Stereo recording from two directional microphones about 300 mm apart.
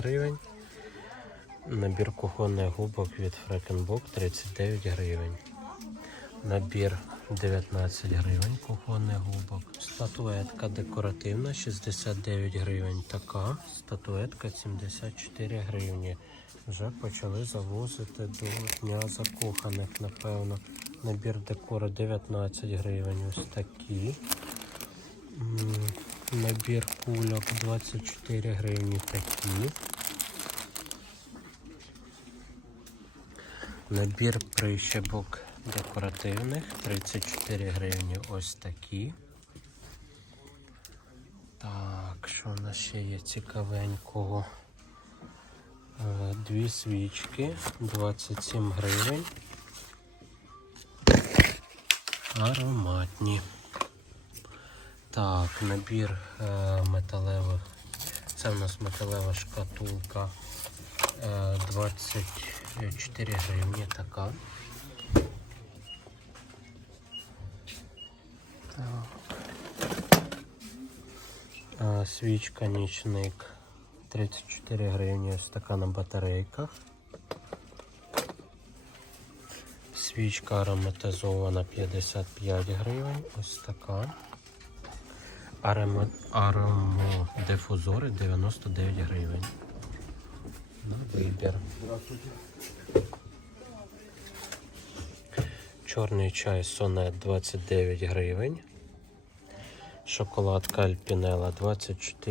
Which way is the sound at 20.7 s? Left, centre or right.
Right.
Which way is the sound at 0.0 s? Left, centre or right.
Centre.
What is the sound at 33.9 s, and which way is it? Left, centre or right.
Speech, centre.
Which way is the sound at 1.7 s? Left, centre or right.
Centre.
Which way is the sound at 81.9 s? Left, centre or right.
Centre.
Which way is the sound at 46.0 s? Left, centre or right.
Centre.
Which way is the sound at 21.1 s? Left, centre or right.
Centre.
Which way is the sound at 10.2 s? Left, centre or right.
Centre.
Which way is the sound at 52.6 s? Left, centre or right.
Right.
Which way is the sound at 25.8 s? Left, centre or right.
Centre.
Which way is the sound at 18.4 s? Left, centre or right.
Right.